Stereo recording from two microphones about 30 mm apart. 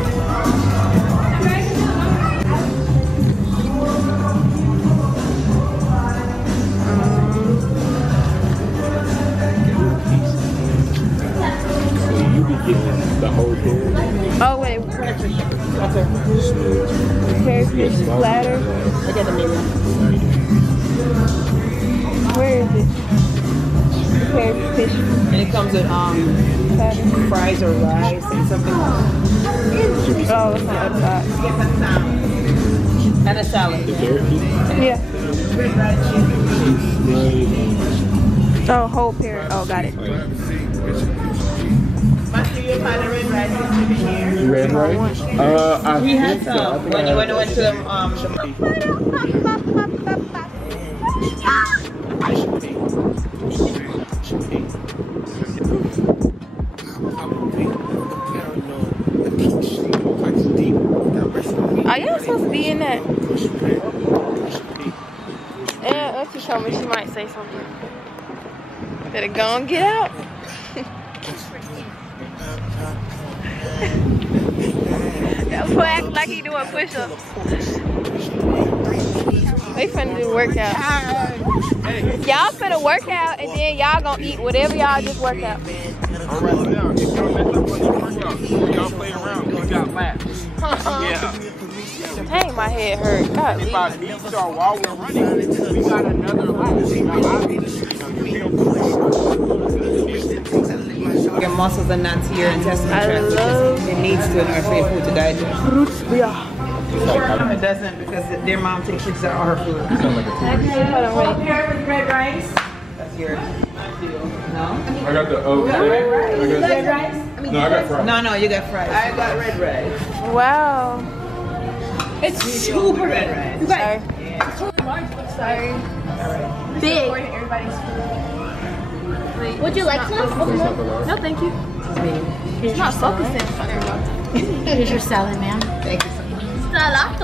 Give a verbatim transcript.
The whole thing. Oh wait. Okay. Crayfish splatter. I got the medium. Where is it? Crayfish. And it comes with um fries or rice and something else. Oh, it's not that. And a salad. The carrot? Yeah. Oh, whole carrot. Oh, got it. Red rice? Uh, I we had some so. when you went, went to the um. Are y'all supposed to be in that? Yeah, Auntie told me she might say something. Better go and get out. That boy act like he doing push-ups. They finna do workout. Y'all finna work out and then y'all gonna eat whatever y'all just work out. Alright, now, if y'all mess up on your workout, y'all play around, you got laughs. Yeah. Dang, my head hurt. God, if I need y'all while we're running, we got another lap. Your muscles are not to your intestinal tract. It needs to in order for your food to digest. Yeah. It doesn't because their mom takes pictures of all her food. Whole carrot with red rice. That's yours. No? I got the oat. Red rice. Red rice? No, I got fries. No, no, you got fries. I got red rice. Wow. It's super red rice. Sorry. Sorry. Big. Everybody's food. Would you like some? No, thank you. It's not focusing. Here's your salad, ma'am. Thank you so much.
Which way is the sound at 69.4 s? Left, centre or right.
Left.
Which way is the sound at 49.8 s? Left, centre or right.
Left.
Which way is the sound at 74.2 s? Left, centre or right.
Centre.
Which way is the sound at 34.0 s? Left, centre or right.
Centre.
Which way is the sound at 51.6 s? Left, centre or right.
Centre.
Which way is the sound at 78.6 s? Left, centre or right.
Centre.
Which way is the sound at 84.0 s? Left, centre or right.
Centre.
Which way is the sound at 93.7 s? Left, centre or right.
Centre.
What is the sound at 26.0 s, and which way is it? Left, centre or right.
Speech, centre.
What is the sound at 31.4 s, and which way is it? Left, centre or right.
Music, centre.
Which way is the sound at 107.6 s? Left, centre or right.
Left.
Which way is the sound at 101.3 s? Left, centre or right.
Centre.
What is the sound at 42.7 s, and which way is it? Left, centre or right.
Speech, centre.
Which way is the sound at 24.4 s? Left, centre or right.
Centre.